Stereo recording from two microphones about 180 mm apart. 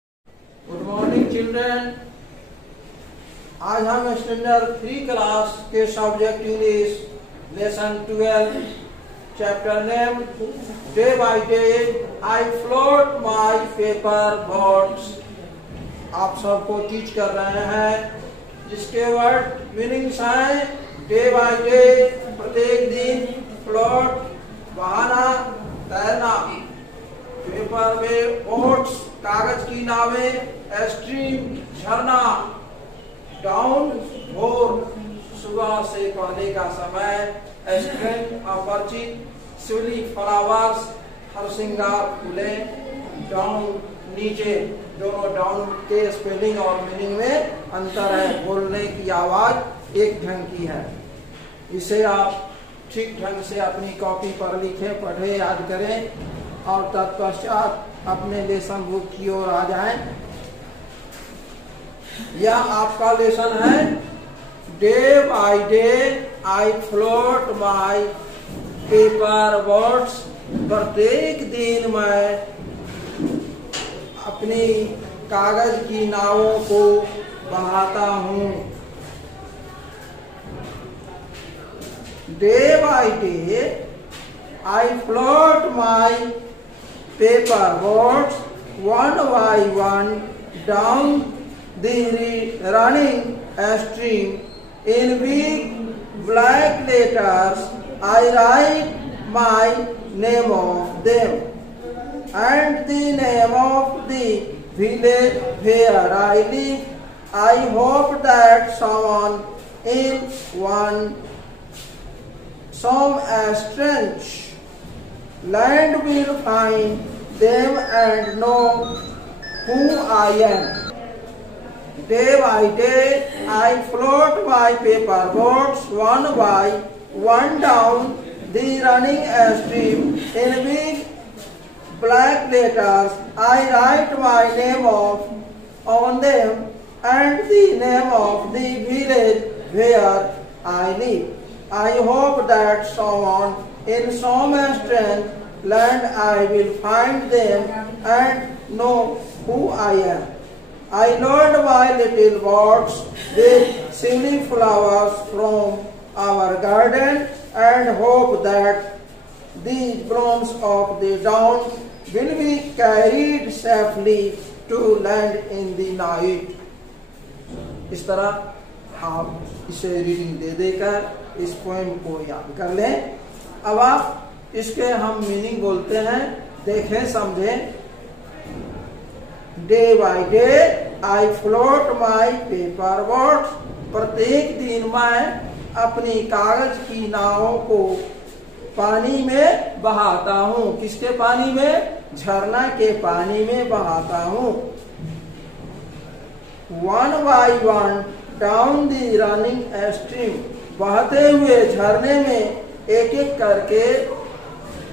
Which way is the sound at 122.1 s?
15° right (ahead or behind).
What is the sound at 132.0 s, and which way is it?
A man's voice, 15° right (ahead or behind).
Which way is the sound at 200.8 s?
15° right (ahead or behind).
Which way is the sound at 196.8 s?
15° right (ahead or behind).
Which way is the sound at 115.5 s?
15° right (ahead or behind).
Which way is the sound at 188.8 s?
15° right (ahead or behind).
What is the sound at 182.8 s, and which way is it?
A woman's voice, 15° right (ahead or behind).